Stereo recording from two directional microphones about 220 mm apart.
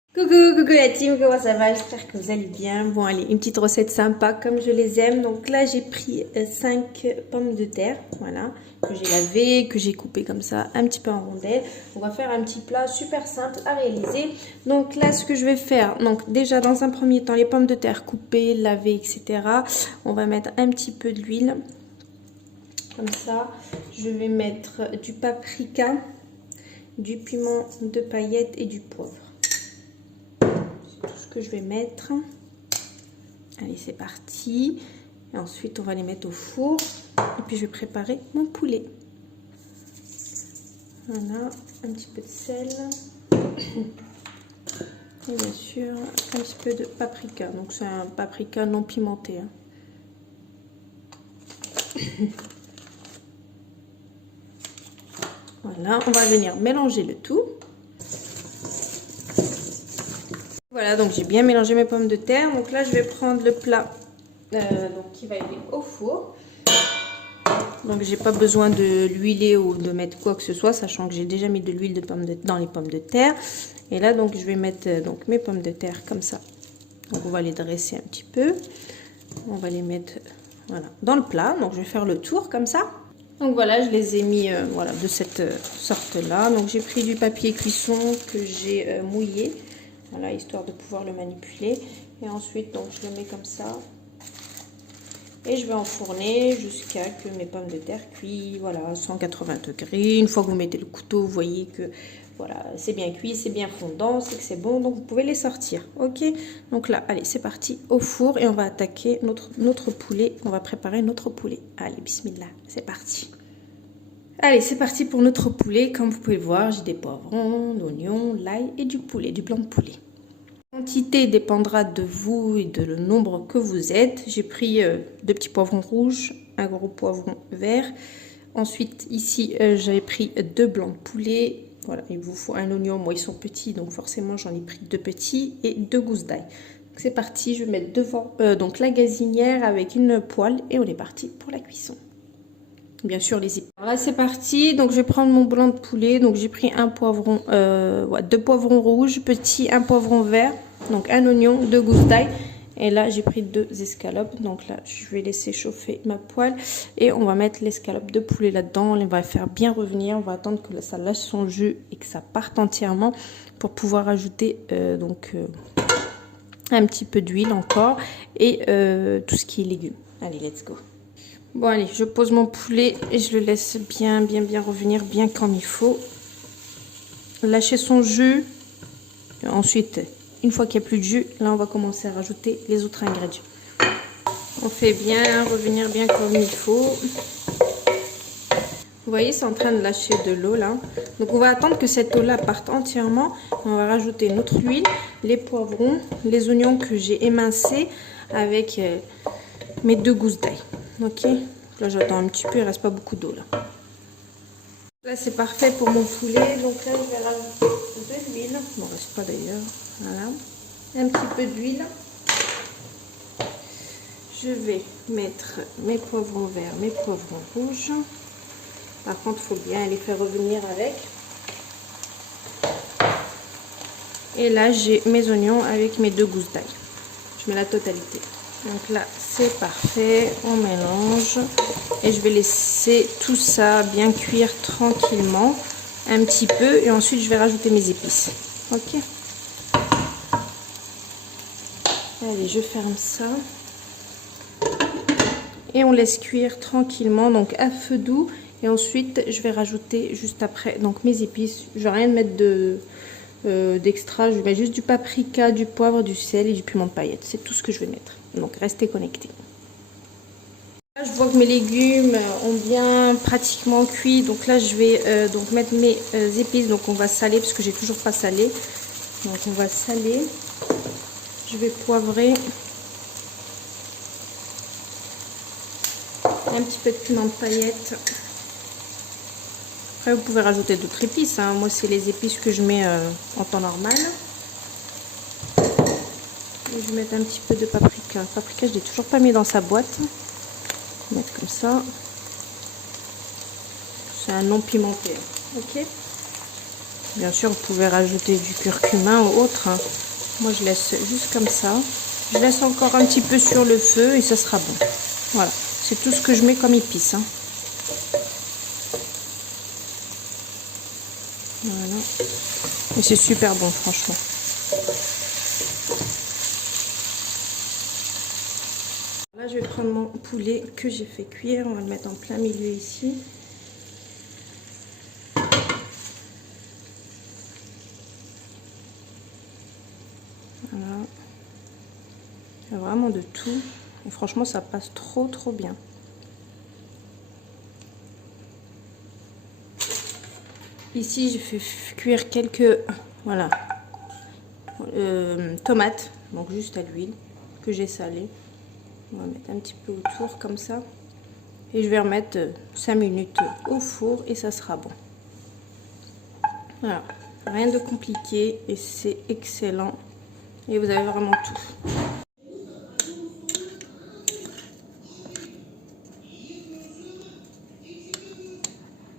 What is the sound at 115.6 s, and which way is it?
A woman's voice, 45° left (ahead or behind).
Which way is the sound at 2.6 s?
30° left (ahead or behind).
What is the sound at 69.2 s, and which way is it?
Speech, 40° left (ahead or behind).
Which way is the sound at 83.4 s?
25° left (ahead or behind).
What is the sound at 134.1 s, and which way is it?
A woman's voice, 50° left (ahead or behind).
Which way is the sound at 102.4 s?
30° left (ahead or behind).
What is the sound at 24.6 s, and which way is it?
A woman's voice, 35° left (ahead or behind).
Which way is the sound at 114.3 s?
40° left (ahead or behind).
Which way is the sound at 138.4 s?
50° left (ahead or behind).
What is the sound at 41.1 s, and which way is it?
A woman's voice, 45° left (ahead or behind).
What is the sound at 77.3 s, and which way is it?
Speech, 45° left (ahead or behind).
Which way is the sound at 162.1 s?
35° left (ahead or behind).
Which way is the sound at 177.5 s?
50° left (ahead or behind).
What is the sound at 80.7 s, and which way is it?
Speech, 45° left (ahead or behind).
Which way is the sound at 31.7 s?
40° left (ahead or behind).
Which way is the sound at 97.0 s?
35° left (ahead or behind).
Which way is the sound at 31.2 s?
25° left (ahead or behind).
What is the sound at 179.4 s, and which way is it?
A woman's voice, 45° left (ahead or behind).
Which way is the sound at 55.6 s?
20° left (ahead or behind).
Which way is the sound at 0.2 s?
40° left (ahead or behind).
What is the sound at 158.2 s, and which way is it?
A woman's voice, 40° left (ahead or behind).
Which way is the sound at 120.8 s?
45° left (ahead or behind).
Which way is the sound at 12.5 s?
20° left (ahead or behind).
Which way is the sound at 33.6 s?
50° left (ahead or behind).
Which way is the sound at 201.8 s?
50° left (ahead or behind).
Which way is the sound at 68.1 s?
50° left (ahead or behind).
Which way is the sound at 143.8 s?
25° left (ahead or behind).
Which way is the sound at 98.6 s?
35° left (ahead or behind).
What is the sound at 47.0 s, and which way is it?
Speech, 40° left (ahead or behind).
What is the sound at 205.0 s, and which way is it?
Speech, 50° left (ahead or behind).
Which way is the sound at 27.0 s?
35° left (ahead or behind).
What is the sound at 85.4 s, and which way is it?
Speech, 55° left (ahead or behind).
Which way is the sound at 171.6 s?
45° left (ahead or behind).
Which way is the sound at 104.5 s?
35° left (ahead or behind).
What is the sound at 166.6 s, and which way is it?
A woman's voice, 40° left (ahead or behind).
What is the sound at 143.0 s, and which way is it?
A woman's voice, 35° left (ahead or behind).